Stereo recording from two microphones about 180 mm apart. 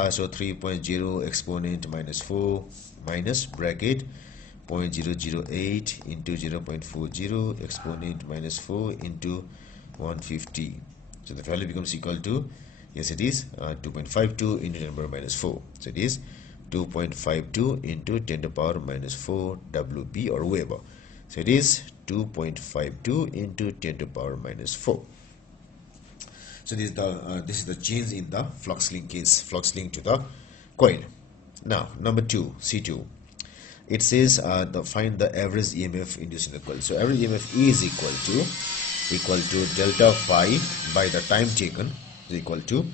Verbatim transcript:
Uh, so three point zero exponent minus four minus bracket zero point zero zero eight into zero point four zero exponent minus four into one hundred fifty. So the value becomes equal to, yes, it is uh, two point five two into ten to the power minus four. So it is two point five two into ten to the power minus four W B or Weber. So it is two point five two into ten to the power minus four. So this is the uh, this is the change in the flux linkage, flux link to the coil. Now number two, C two. It says uh, the find the average E M F induced in the coil. So average E M F is equal to equal to delta phi by the time taken is equal to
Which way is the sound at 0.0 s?
50° left (ahead or behind).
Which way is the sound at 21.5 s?
45° left (ahead or behind).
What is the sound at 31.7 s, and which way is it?
Speech, 50° left (ahead or behind).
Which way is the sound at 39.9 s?
50° left (ahead or behind).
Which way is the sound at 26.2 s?
50° left (ahead or behind).